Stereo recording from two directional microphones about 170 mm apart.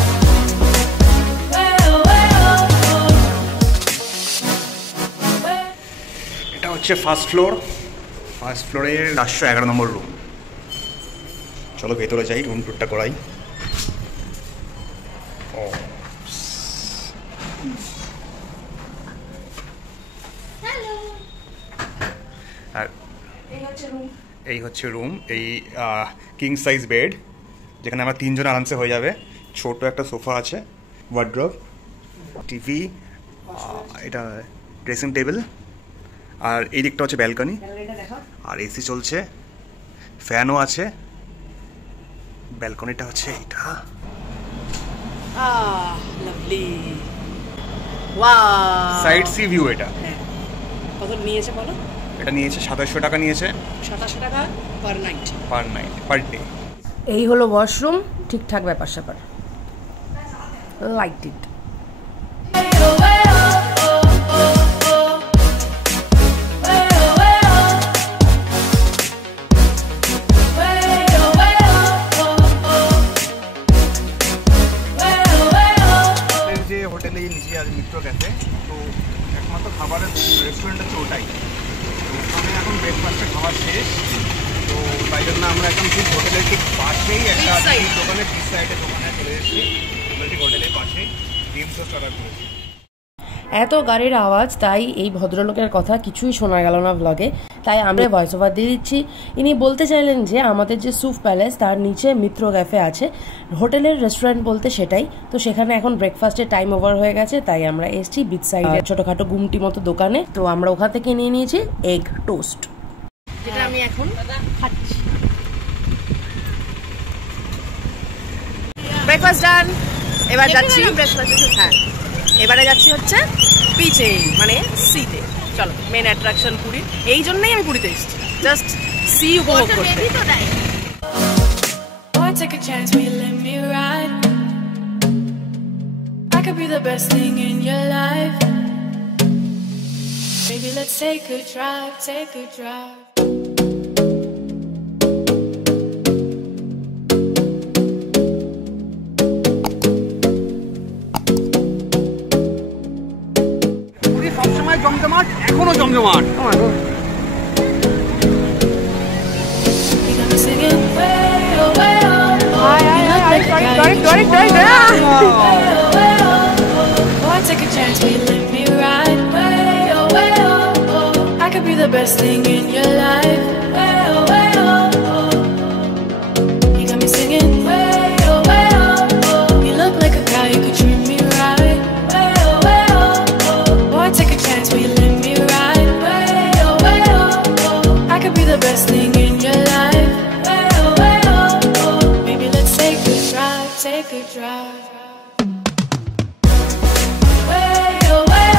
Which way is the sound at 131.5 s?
Centre (ahead or behind).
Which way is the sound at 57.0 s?
15° left (ahead or behind).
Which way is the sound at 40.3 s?
Centre (ahead or behind).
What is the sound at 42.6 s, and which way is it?
Speech, 10° right (ahead or behind).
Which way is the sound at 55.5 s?
5° right (ahead or behind).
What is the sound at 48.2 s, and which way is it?
Speech, 35° right (ahead or behind).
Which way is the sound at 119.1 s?
Centre (ahead or behind).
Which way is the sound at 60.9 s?
10° left (ahead or behind).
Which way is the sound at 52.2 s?
5° right (ahead or behind).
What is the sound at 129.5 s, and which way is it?
Speech, 30° left (ahead or behind).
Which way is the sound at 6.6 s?
5° right (ahead or behind).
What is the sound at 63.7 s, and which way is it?
Music, centre (ahead or behind).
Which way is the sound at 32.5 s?
15° right (ahead or behind).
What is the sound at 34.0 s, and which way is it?
Speech, 10° right (ahead or behind).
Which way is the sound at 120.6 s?
20° left (ahead or behind).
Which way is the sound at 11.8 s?
5° right (ahead or behind).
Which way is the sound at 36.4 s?
5° right (ahead or behind).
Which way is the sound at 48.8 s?
10° right (ahead or behind).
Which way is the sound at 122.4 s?
10° right (ahead or behind).